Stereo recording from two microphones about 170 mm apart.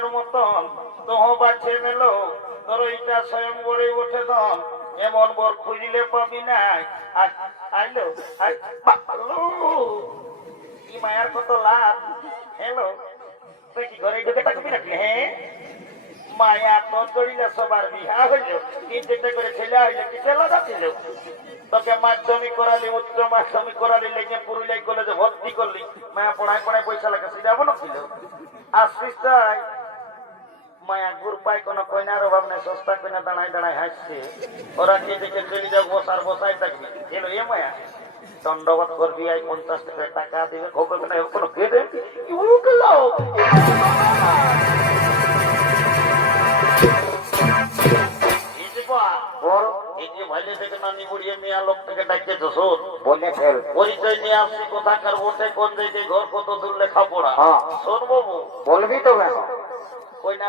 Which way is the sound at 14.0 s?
35° left (ahead or behind).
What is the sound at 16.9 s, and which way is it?
A man's voice, 35° left (ahead or behind).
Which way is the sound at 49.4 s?
30° left (ahead or behind).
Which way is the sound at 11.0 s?
35° left (ahead or behind).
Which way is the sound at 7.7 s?
35° left (ahead or behind).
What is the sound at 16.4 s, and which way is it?
A man's voice, 45° left (ahead or behind).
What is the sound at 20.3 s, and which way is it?
Chatter, 35° left (ahead or behind).